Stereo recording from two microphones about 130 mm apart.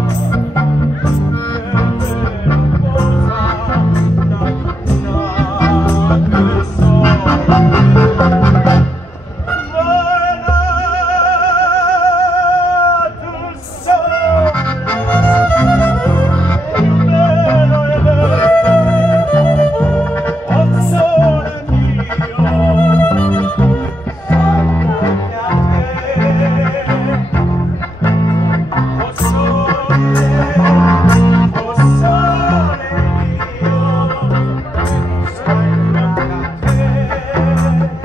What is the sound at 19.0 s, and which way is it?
Music, 10° left (ahead or behind).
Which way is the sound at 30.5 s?
25° left (ahead or behind).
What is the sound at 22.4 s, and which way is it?
Music, 10° left (ahead or behind).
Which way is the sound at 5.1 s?
20° left (ahead or behind).